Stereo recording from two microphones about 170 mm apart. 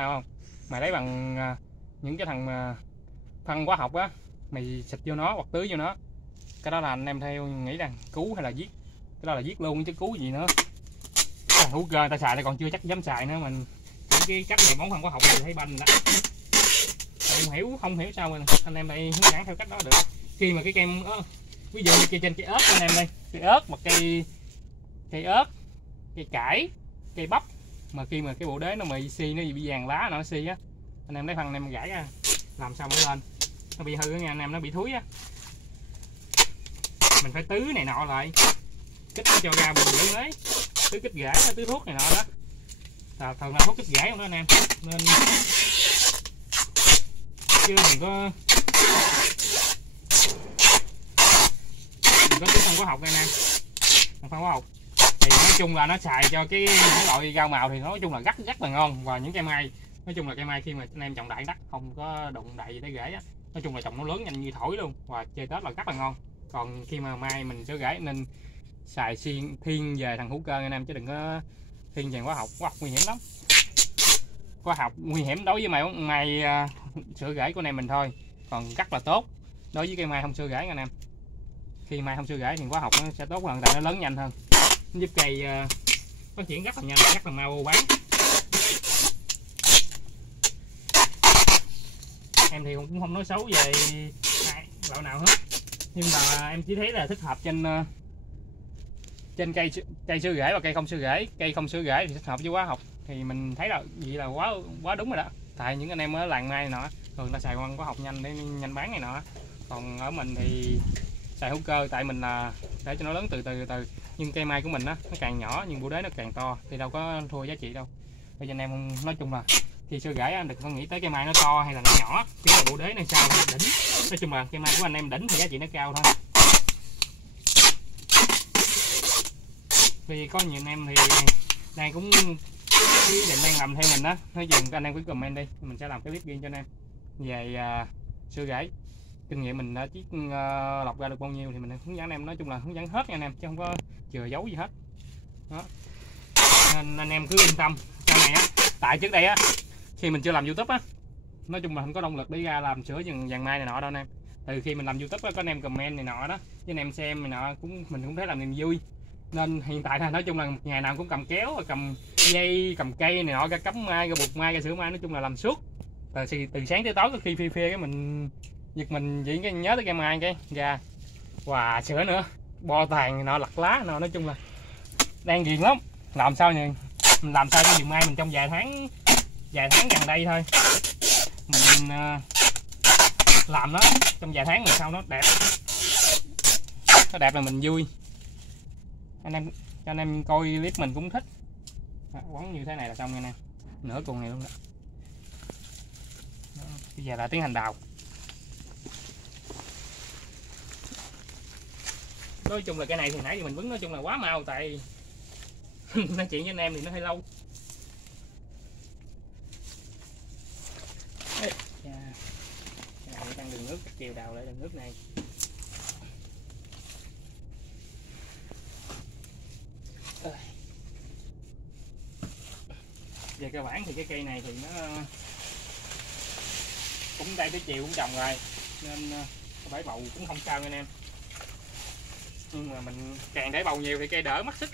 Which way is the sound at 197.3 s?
10° right (ahead or behind).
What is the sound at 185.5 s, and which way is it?
Rub, centre (ahead or behind).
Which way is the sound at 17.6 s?
20° left (ahead or behind).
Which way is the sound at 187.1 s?
25° right (ahead or behind).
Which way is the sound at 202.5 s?
15° right (ahead or behind).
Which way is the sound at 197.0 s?
Centre (ahead or behind).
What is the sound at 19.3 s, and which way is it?
Speech, 30° left (ahead or behind).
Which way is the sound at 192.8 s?
30° right (ahead or behind).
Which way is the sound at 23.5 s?
10° left (ahead or behind).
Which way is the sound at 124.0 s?
10° left (ahead or behind).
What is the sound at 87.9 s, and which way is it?
Printer, 40° left (ahead or behind).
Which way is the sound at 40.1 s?
5° left (ahead or behind).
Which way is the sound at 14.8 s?
35° left (ahead or behind).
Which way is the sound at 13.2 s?
25° left (ahead or behind).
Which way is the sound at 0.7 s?
10° left (ahead or behind).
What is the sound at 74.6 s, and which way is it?
Speech, 5° right (ahead or behind).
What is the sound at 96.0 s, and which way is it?
Speech, 5° left (ahead or behind).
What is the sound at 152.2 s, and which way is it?
A man's voice, 10° right (ahead or behind).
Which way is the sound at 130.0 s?
15° left (ahead or behind).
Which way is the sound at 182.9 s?
20° left (ahead or behind).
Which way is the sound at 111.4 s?
5° left (ahead or behind).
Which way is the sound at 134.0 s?
5° left (ahead or behind).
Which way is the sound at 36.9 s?
15° left (ahead or behind).